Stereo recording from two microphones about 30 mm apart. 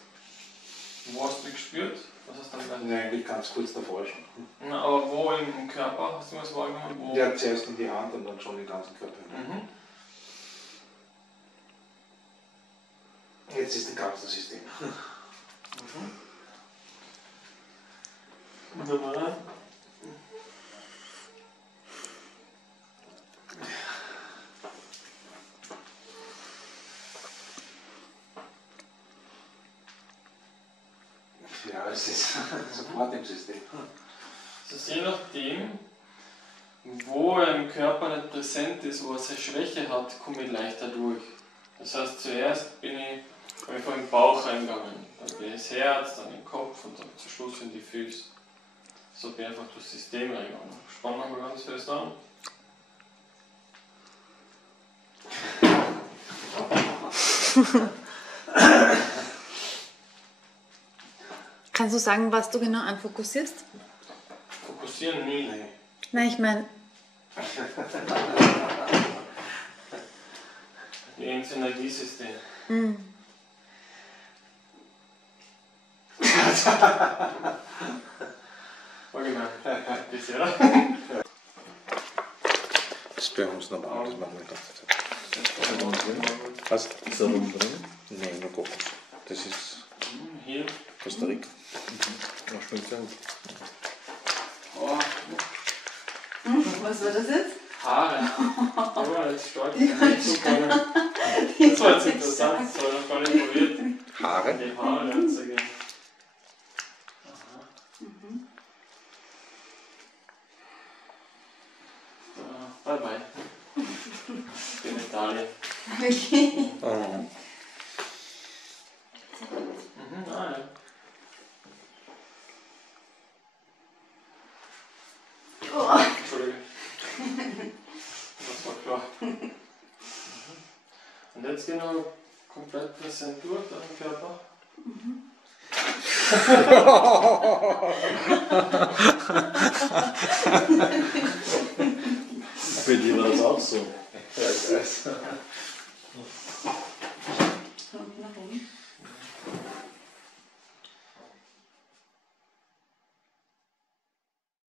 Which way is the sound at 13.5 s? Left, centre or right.
Centre.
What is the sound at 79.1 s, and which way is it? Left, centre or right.
A man's voice, centre.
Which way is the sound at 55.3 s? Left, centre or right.
Centre.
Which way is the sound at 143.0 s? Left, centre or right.
Left.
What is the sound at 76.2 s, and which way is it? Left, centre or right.
Speech, centre.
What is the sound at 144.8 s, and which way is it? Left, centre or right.
Speech, left.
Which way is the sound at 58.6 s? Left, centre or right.
Centre.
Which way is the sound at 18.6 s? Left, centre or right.
Centre.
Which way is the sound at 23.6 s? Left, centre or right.
Centre.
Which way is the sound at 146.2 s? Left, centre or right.
Left.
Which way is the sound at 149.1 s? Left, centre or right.
Left.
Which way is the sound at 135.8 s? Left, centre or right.
Centre.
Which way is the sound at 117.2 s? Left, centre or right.
Centre.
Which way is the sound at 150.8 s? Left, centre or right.
Left.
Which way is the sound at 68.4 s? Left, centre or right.
Centre.